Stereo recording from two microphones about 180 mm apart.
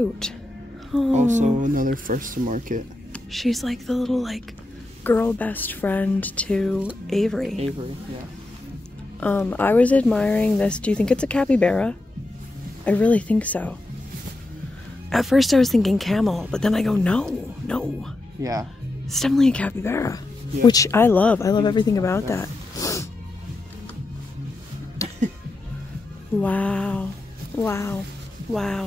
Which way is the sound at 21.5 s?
25° left (ahead or behind).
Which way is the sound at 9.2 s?
10° left (ahead or behind).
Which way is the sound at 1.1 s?
40° right (ahead or behind).